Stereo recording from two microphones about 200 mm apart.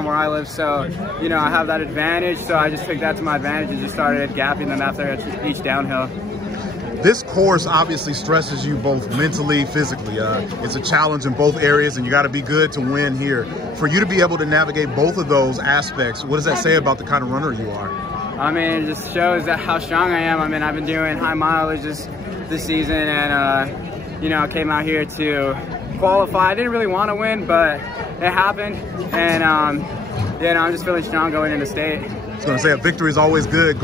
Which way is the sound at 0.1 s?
15° right (ahead or behind).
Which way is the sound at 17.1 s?
20° right (ahead or behind).